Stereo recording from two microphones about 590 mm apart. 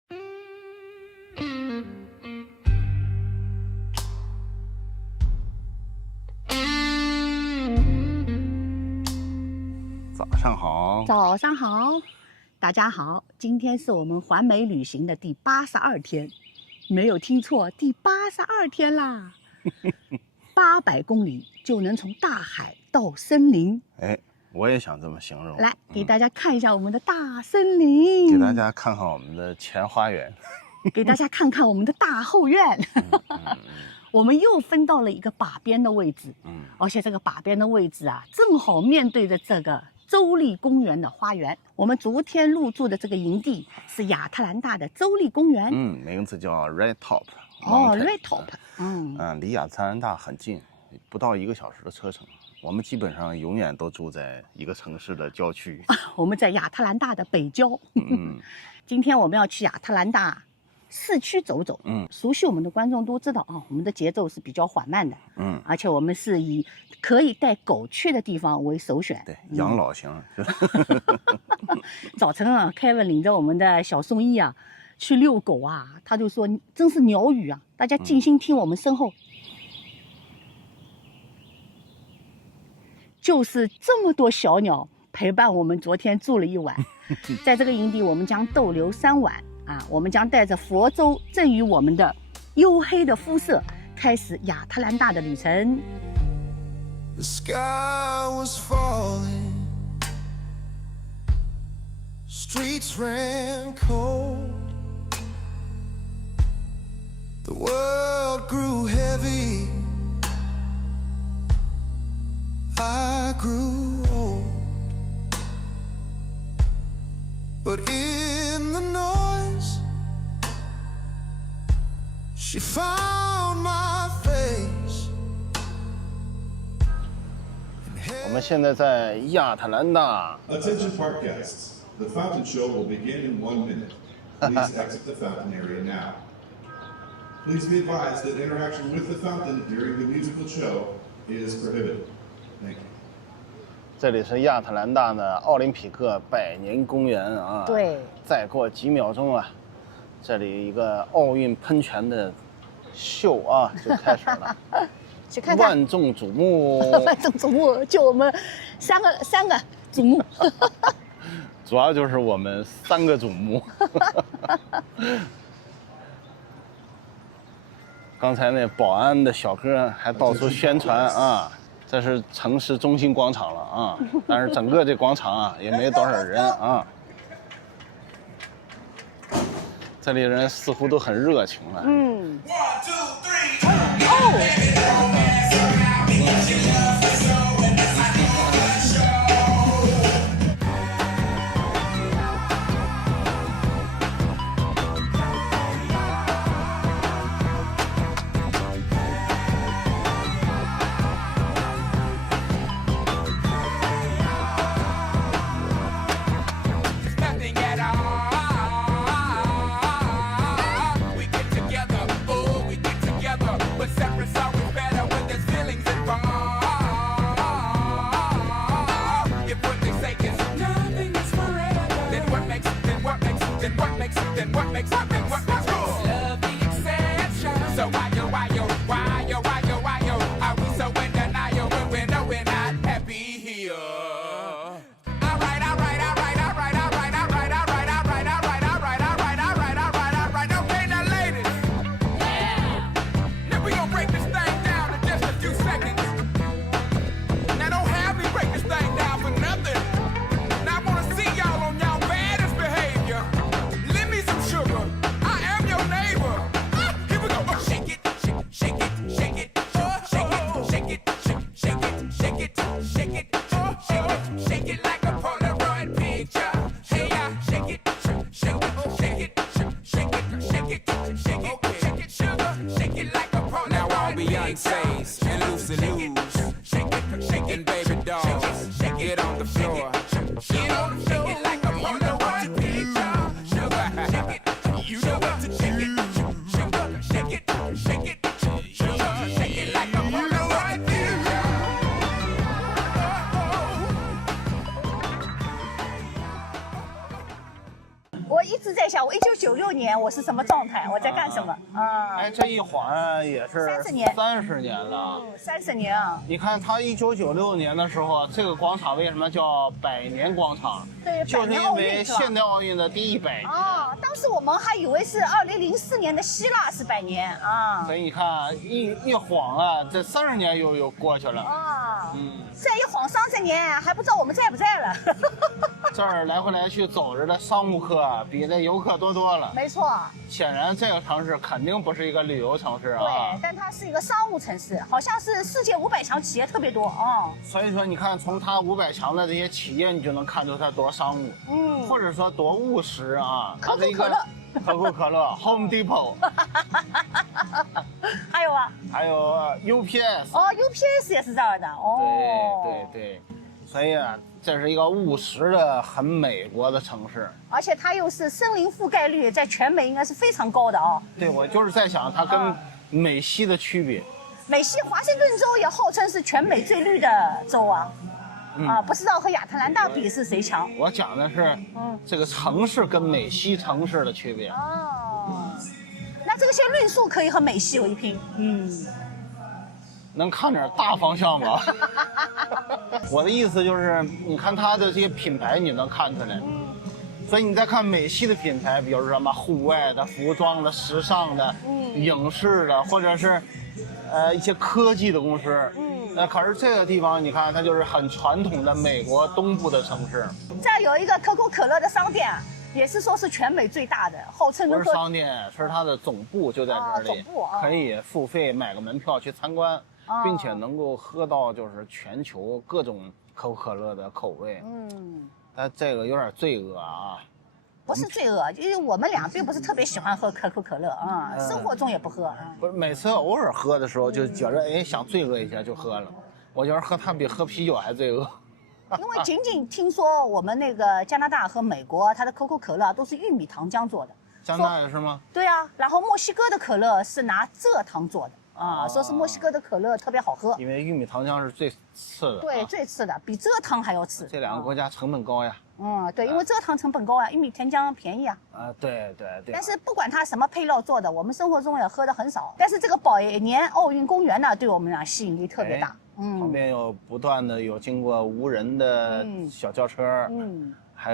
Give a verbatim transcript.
早上好，早上好，大家好。今天是我们环美旅行的第八十二天，没有听错，第八十二天啦。八百公里就能从大海到森林。哎，我也想这么形容。来，给大家看一下我们的大森林，嗯、给大家看看我们的前花园，给大家看看我们的大后院。嗯嗯嗯我们又分到了一个把边的位置，嗯，而且这个把边的位置啊，正好面对着这个州立公园的花园。我们昨天入住的这个营地是亚特兰大的州立公园，嗯，名字叫 Red Top。哦 ，Red Top， 嗯嗯，离亚特兰大很近，不到一个小时的车程。我们基本上永远都住在一个城市的郊区。我们在亚特兰大的北郊。嗯，今天我们要去亚特兰大市区走走，嗯，熟悉我们的观众都知道啊，我们的节奏是比较缓慢的，嗯，而且我们是以可以带狗去的地方为首选，对，养老型。嗯、早晨啊 ，Kevin 领着我们的小宋一啊去遛狗啊，他就说真是鸟语啊，大家静心听我们身后，嗯、就是这么多小鸟陪伴我们昨天住了一晚，在这个营地我们将逗留三晚。啊，我们将带着佛州赠予我们的黝黑的肤色，开始亚特兰大的旅程。The sky was falling, streets ran cold, the world grew heavy, I grew old, but in the noise she found my face. 我们现在在亚特兰大。Attention park guests, the fountain show will begin in one minute. Please exit the fountain area now. Please be advised that interaction with the fountain during the musical show is prohibited. Thank you. 这里是亚特兰大的奥林匹克百年公园啊！对，再过几秒钟啊，这里一个奥运喷泉的秀啊就开始了，去看看，万众瞩目，万众瞩目，就我们三个三个瞩目，主要就是我们三个瞩目。刚才那保安的小哥还到处宣传啊。这是城市中心广场了啊，但是整个这广场啊也没多少人啊。这里人似乎都很热情了。嗯。 Beyonce's and Lucy Lou's and baby dolls, get on the floor. Get on the floor. Like a Polaroid picture. Sugar, shake it. You know what to shake it. Sugar, shake it, shake it. Sugar, shake it like a Polaroid picture.我一直在想，我一九九六年我是什么状态，我在干什么啊？哎，这一晃也是三十年，三十年了，三十年啊！你看他一九九六年的时候，这个广场为什么叫百年广场？对，就是因为现代奥运的第一百年。啊，当时我们还以为是二零零四年的希腊是百年啊。所以你看一一晃啊，这三十年又又过去了啊。嗯，再一晃三十年，还不知道我们在不在了。这儿来回来去走着的商务客比这游客多多了。没错，显然这个城市肯定不是一个旅游城市啊。对，但它是一个商务城市，好像是世界五百强企业特别多啊。所以说，你看从它五百强的这些企业，你就能看出它多商务，嗯，或者说多务实啊。可口可乐。可口可乐 ，Home Depot， 还有啊，还有 U P S。哦 ，U P S 也是这儿的哦。对对对，所以啊，这是一个务实的、很美国的城市。而且它又是森林覆盖率在全美应该是非常高的啊。对，我就是在想它跟美西的区别。美西华盛顿州也号称是全美最绿的州啊。嗯、啊，不知道和亚特兰大比是谁强？我讲的是，嗯，这个城市跟美西城市的区别。哦，那这些绿树可以和美西有一拼。嗯，能看点大方向吗？我的意思就是，你看它的这些品牌，你能看出来。嗯，所以你再看美西的品牌，比如什么户外的、服装的、时尚的、嗯、影视的，或者是呃一些科技的公司。嗯。那可是这个地方，你看它就是很传统的美国东部的城市。这儿有一个可口可乐的商店，也是说是全美最大的，号称能够。不是商店，是它的总部就在这里，总部啊，可以付费买个门票去参观，啊、并且能够喝到就是全球各种可口可乐的口味。嗯，但这个有点罪恶啊。不是罪恶，因为我们俩并不是特别喜欢喝可口可乐啊、嗯，生活中也不喝。嗯、不是每次偶尔喝的时候就觉着哎想罪恶一下就喝了，我觉得喝它比喝啤酒还罪恶。因为仅仅听说我们那个加拿大和美国，它的可口可乐都是玉米糖浆做的。加拿大也是吗？对啊，然后墨西哥的可乐是拿蔗糖做的。啊，说是墨西哥的可乐特别好喝，因为玉米糖浆是最次的，对，啊、最次的，比蔗糖还要次。这两个国家成本高呀。嗯，对，因为蔗糖成本高呀，玉米糖浆便宜啊。啊，对对对。但是不管它什么配料做的，我们生活中也喝的很少。但是这个百年奥运公园呢，对我们俩吸引力特别大。哎、嗯，旁边有不断的有经过无人的小轿车。嗯。嗯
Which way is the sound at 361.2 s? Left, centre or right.
Right.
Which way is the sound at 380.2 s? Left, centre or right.
Right.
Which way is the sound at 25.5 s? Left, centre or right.
Left.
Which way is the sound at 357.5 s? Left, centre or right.
Left.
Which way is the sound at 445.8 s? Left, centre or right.
Left.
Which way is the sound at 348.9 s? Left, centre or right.
Right.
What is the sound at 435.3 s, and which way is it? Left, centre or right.
A woman's voice, left.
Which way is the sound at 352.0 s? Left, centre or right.
Right.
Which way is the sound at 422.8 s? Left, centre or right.
Right.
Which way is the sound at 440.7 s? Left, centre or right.
Right.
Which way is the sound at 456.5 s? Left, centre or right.
Right.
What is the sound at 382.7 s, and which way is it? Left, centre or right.
A man's voice, right.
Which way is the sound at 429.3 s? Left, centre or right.
Left.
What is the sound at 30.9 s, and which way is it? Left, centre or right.
Speech, left.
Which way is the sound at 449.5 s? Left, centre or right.
Left.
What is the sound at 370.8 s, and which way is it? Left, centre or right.
A man's voice, right.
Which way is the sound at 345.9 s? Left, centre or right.
Right.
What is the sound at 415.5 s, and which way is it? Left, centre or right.
Speech, right.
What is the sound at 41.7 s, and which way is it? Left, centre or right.
Speech, centre.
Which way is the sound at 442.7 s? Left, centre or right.
Left.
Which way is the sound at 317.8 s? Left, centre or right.
Right.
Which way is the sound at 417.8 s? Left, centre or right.
Left.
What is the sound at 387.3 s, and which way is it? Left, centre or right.
A man's voice, right.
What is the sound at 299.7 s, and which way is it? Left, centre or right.
A woman's voice, left.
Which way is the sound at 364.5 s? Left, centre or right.
Left.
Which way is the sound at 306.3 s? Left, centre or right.
Right.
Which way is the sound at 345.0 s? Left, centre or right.
Right.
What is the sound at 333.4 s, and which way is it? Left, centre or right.
A woman's voice, left.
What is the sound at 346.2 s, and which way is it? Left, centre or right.
Music, left.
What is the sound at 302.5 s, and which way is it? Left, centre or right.
Speech, right.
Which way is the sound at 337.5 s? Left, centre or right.
Right.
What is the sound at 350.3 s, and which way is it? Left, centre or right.
A woman's voice, left.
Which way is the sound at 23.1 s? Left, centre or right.
Centre.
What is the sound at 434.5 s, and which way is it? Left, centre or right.
Speech, right.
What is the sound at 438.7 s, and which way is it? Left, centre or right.
Speech, left.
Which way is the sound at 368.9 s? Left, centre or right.
Left.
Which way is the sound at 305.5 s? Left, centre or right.
Left.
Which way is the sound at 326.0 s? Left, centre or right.
Right.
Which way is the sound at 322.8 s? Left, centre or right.
Left.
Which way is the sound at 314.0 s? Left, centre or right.
Left.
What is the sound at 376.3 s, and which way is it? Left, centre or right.
A woman's voice, left.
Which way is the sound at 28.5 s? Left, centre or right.
Right.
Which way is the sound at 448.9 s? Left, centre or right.
Right.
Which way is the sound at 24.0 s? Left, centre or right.
Right.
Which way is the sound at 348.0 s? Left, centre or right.
Left.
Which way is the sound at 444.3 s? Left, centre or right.
Right.